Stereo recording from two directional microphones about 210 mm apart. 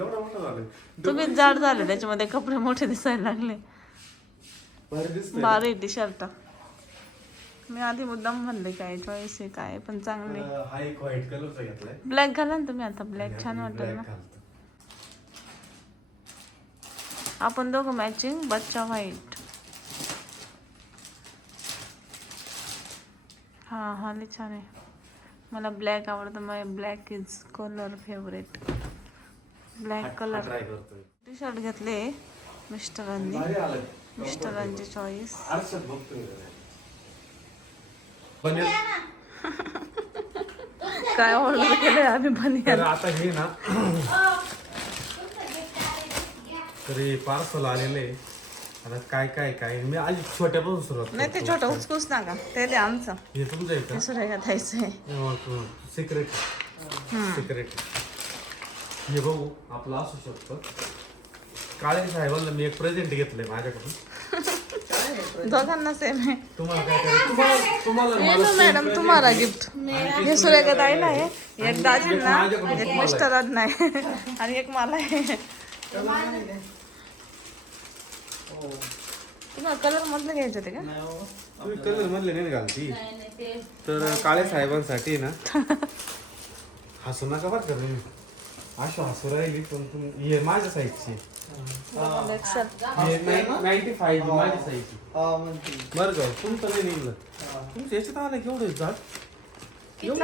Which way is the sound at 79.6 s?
25° right (ahead or behind).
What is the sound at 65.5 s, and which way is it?
A woman's voice, 15° right (ahead or behind).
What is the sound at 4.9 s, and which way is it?
Speech, centre (ahead or behind).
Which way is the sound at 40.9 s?
5° right (ahead or behind).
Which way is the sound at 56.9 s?
15° right (ahead or behind).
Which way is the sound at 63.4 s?
5° right (ahead or behind).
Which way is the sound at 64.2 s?
15° right (ahead or behind).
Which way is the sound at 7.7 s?
10° right (ahead or behind).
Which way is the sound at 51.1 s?
15° right (ahead or behind).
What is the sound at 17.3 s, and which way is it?
Speech, 5° right (ahead or behind).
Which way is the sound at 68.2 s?
20° right (ahead or behind).